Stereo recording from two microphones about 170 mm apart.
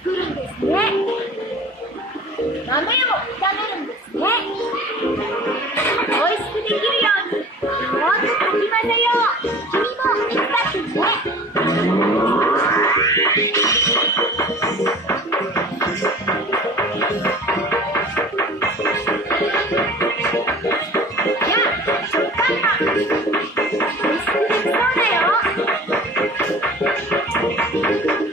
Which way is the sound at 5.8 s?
10° left (ahead or behind).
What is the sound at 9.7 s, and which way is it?
Music, 15° left (ahead or behind).